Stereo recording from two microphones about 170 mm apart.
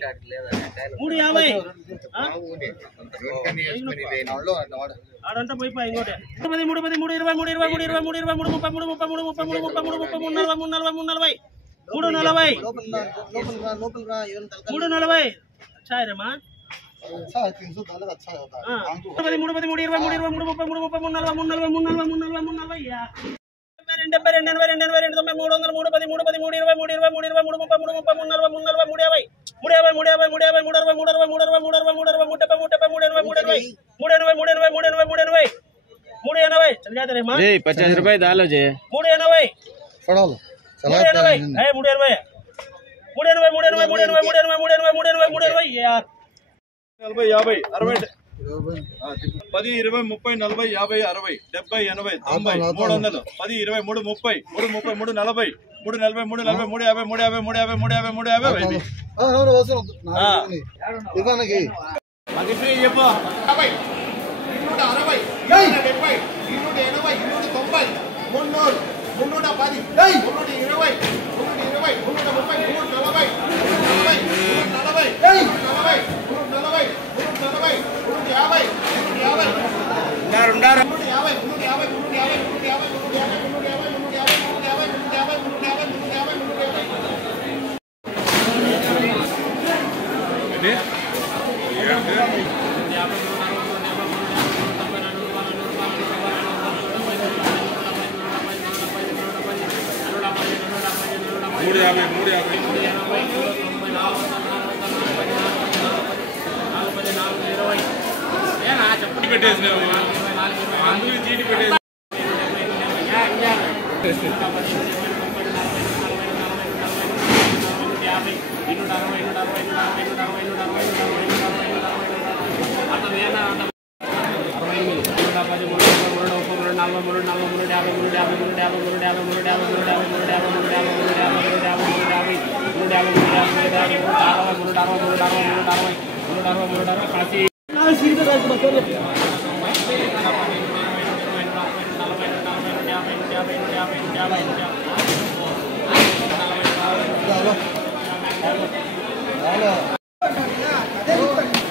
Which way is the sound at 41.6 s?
10° left (ahead or behind).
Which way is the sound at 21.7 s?
10° left (ahead or behind).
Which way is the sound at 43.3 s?
10° left (ahead or behind).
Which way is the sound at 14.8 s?
10° right (ahead or behind).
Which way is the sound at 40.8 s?
70° right (ahead or behind).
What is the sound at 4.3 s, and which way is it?
Speech, 25° left (ahead or behind).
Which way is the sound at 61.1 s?
60° right (ahead or behind).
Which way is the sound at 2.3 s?
90° left.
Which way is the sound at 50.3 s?
15° left (ahead or behind).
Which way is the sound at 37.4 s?
75° right (ahead or behind).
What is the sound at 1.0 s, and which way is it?
A man's voice, 45° right (ahead or behind).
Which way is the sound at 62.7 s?
90° right.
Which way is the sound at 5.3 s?
15° right (ahead or behind).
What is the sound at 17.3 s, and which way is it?
Speech, 40° left (ahead or behind).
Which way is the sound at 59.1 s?
70° right (ahead or behind).